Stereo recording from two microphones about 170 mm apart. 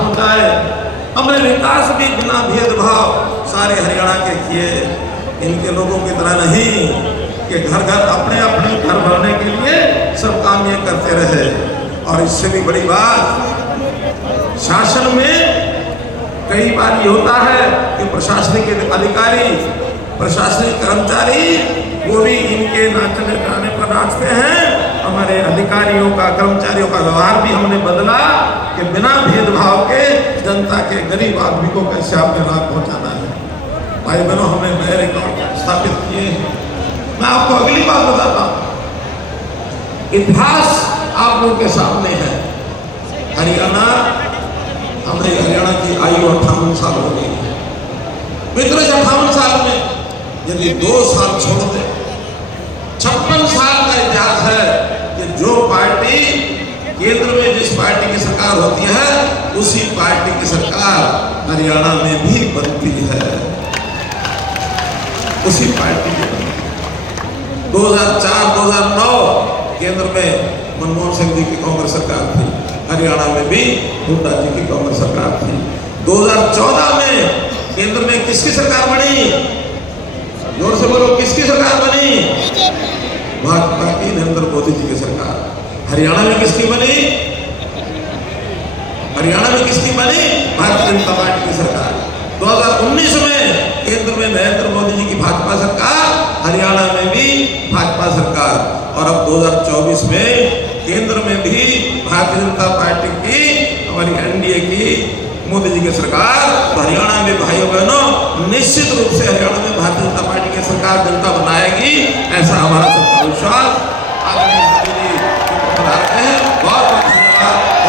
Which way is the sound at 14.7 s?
20° left (ahead or behind).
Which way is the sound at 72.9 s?
15° left (ahead or behind).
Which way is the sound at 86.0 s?
15° left (ahead or behind).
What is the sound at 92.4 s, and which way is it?
A man's voice, 15° left (ahead or behind).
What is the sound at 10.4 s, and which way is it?
A man's voice, 20° left (ahead or behind).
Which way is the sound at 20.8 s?
20° left (ahead or behind).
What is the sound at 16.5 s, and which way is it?
A man's voice, 20° left (ahead or behind).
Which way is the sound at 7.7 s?
20° left (ahead or behind).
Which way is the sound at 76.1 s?
15° left (ahead or behind).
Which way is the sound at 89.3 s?
15° left (ahead or behind).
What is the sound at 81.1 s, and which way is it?
A man's voice, 15° left (ahead or behind).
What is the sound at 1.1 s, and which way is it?
A man's voice, 10° left (ahead or behind).